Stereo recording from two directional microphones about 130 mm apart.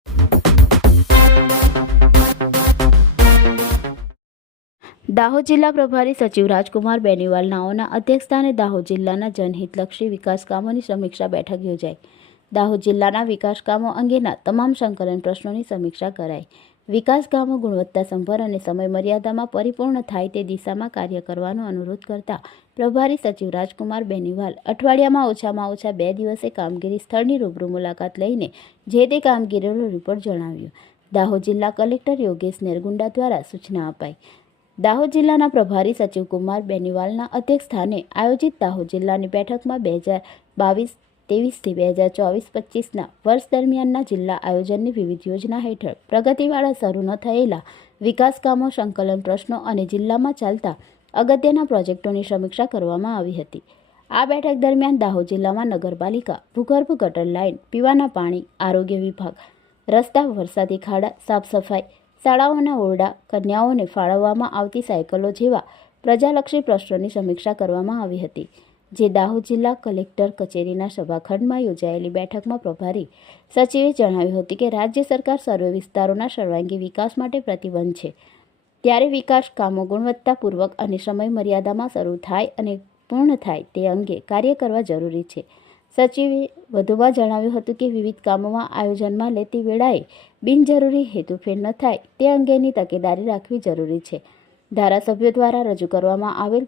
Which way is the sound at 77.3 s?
35° left (ahead or behind).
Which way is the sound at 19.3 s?
40° left (ahead or behind).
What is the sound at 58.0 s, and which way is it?
A woman's voice, 40° left (ahead or behind).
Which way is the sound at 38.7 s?
40° left (ahead or behind).